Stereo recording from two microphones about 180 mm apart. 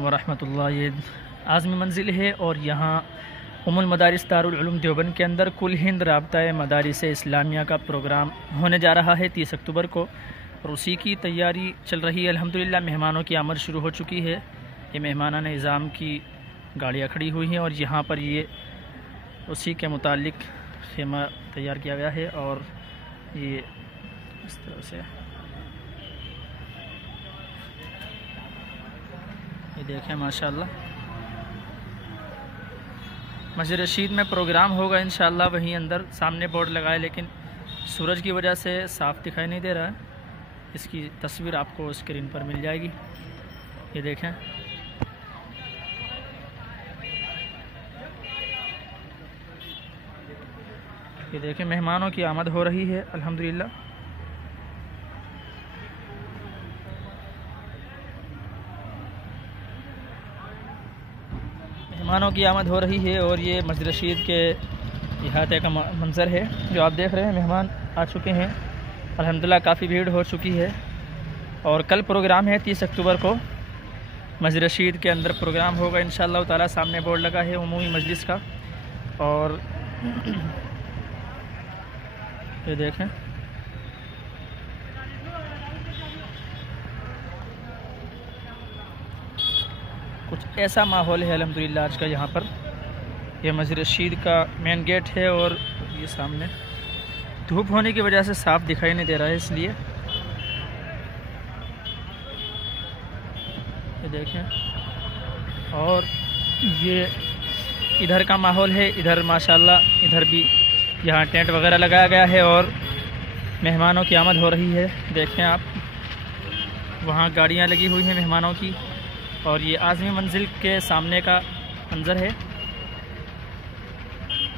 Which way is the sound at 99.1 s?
20° left (ahead or behind).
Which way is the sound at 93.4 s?
5° right (ahead or behind).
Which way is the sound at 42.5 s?
5° left (ahead or behind).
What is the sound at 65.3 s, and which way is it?
Speech, 30° left (ahead or behind).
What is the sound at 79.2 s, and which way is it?
A man's voice, 20° left (ahead or behind).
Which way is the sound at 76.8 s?
15° left (ahead or behind).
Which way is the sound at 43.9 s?
Centre (ahead or behind).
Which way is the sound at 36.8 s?
5° left (ahead or behind).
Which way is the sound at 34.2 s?
35° left (ahead or behind).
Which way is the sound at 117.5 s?
10° left (ahead or behind).